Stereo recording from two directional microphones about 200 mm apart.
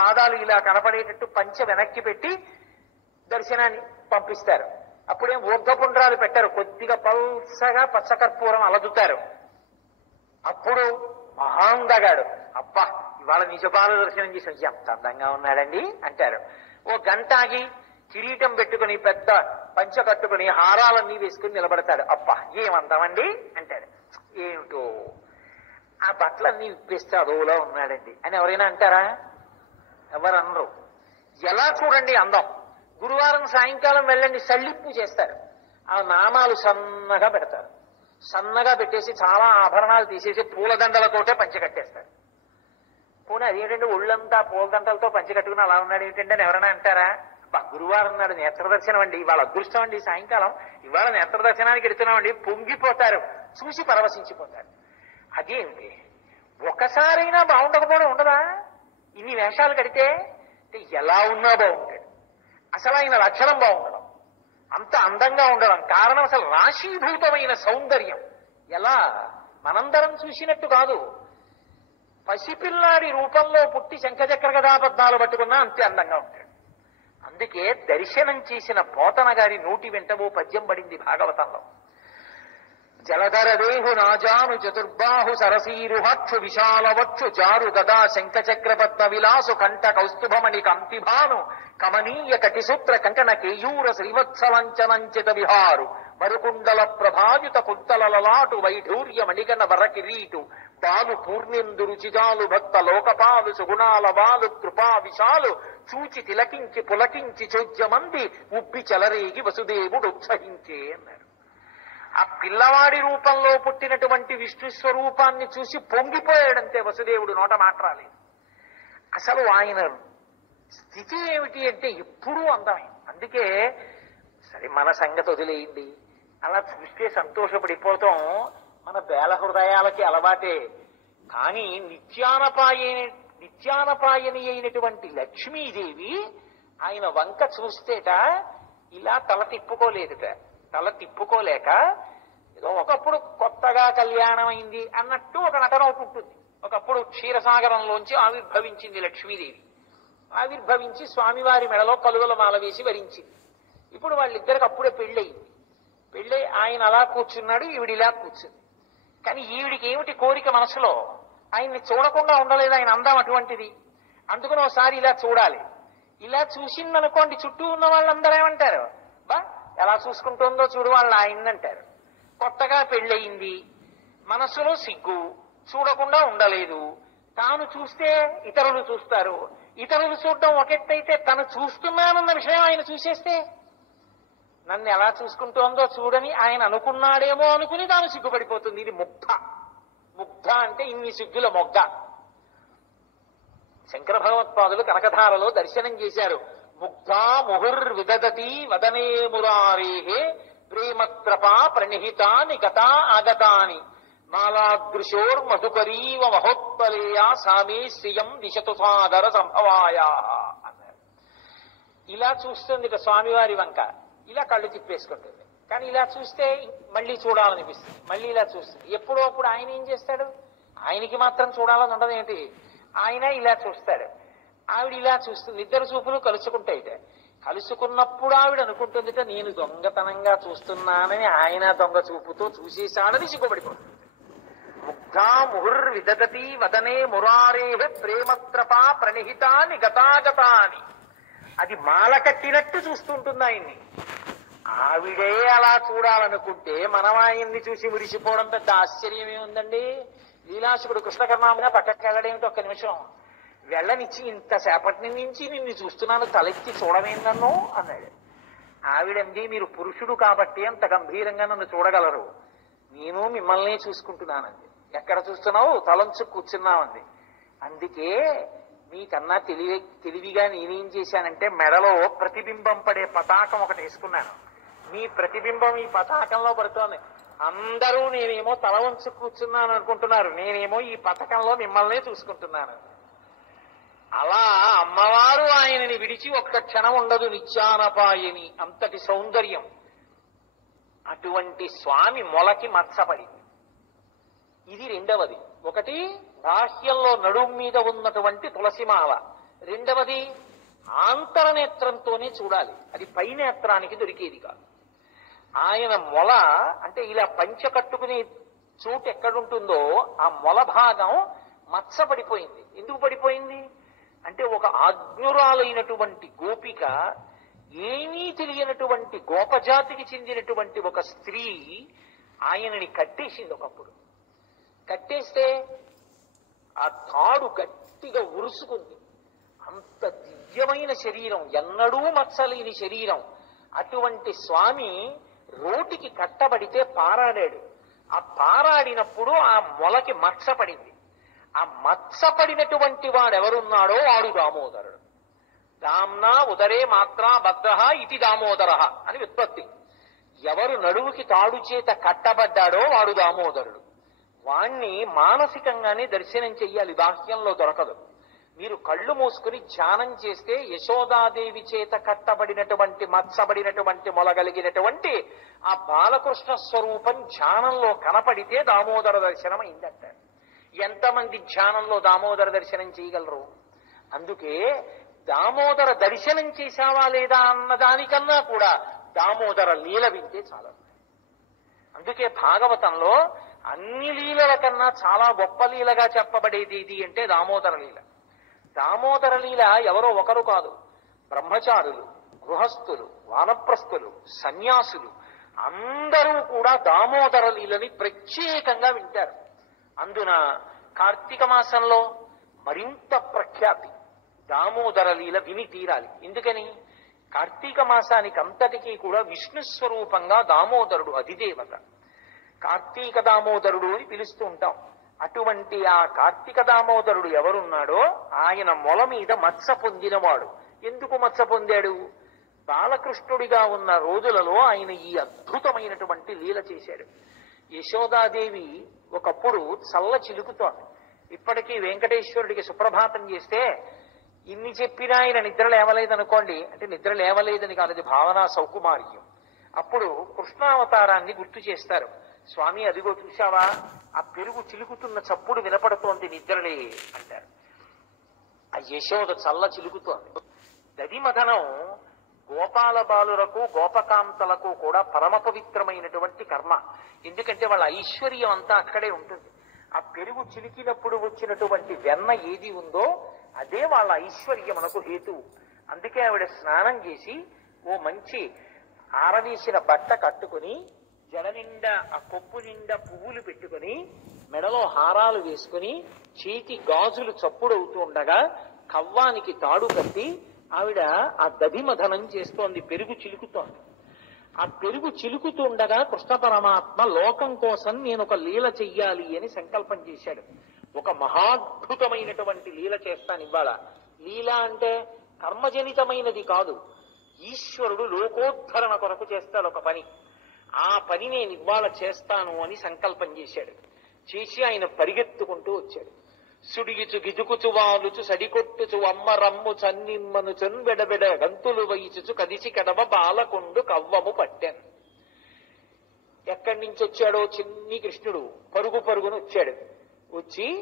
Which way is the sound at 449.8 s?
40° left (ahead or behind).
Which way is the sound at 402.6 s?
45° left (ahead or behind).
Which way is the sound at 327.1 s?
50° left (ahead or behind).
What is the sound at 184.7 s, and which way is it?
A woman's voice, 40° left (ahead or behind).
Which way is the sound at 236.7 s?
35° left (ahead or behind).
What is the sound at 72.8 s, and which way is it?
A man's voice, 40° left (ahead or behind).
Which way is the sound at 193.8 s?
40° left (ahead or behind).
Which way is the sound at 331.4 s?
45° left (ahead or behind).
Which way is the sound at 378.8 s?
45° left (ahead or behind).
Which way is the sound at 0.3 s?
40° left (ahead or behind).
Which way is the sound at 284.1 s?
45° left (ahead or behind).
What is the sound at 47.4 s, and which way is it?
A man's voice, 40° left (ahead or behind).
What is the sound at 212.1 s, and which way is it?
A man's voice, 40° left (ahead or behind).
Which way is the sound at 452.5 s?
40° left (ahead or behind).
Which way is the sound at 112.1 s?
45° left (ahead or behind).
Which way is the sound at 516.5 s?
45° left (ahead or behind).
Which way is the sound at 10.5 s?
40° left (ahead or behind).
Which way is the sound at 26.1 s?
40° left (ahead or behind).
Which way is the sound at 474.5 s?
40° left (ahead or behind).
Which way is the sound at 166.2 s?
40° left (ahead or behind).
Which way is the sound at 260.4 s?
55° left (ahead or behind).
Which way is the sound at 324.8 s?
45° left (ahead or behind).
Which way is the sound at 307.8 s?
45° left (ahead or behind).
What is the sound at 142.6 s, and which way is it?
A man's voice, 40° left (ahead or behind).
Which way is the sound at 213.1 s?
40° left (ahead or behind).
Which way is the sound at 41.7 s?
35° left (ahead or behind).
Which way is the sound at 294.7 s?
45° left (ahead or behind).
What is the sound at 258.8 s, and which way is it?
A man's voice, 50° left (ahead or behind).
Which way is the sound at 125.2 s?
50° left (ahead or behind).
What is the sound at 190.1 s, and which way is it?
A man's voice, 40° left (ahead or behind).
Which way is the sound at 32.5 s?
45° left (ahead or behind).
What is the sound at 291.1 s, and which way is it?
A man's voice, 50° left (ahead or behind).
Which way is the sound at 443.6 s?
35° left (ahead or behind).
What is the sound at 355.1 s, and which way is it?
A man's voice, 50° left (ahead or behind).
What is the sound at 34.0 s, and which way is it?
A woman's voice, 45° left (ahead or behind).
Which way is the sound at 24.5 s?
40° left (ahead or behind).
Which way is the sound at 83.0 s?
45° left (ahead or behind).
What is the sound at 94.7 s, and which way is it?
A man's voice, 50° left (ahead or behind).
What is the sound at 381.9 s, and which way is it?
A man's voice, 45° left (ahead or behind).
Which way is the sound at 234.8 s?
35° left (ahead or behind).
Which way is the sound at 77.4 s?
45° left (ahead or behind).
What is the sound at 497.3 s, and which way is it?
A man's voice, 40° left (ahead or behind).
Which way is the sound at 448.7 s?
45° left (ahead or behind).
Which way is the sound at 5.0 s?
40° left (ahead or behind).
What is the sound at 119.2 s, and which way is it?
A woman's voice, 45° left (ahead or behind).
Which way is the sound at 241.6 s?
45° left (ahead or behind).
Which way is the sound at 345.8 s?
50° left (ahead or behind).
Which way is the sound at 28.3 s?
45° left (ahead or behind).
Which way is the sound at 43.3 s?
40° left (ahead or behind).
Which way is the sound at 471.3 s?
25° left (ahead or behind).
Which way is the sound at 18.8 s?
40° left (ahead or behind).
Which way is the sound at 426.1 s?
45° left (ahead or behind).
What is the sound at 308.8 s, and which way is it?
Speech, 45° left (ahead or behind).